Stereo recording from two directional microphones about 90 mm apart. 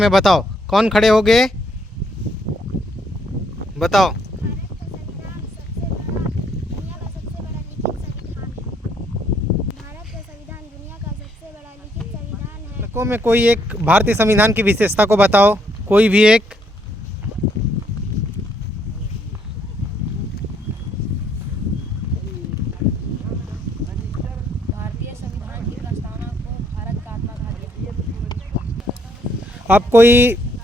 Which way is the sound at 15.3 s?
20° right (ahead or behind).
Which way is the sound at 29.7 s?
20° right (ahead or behind).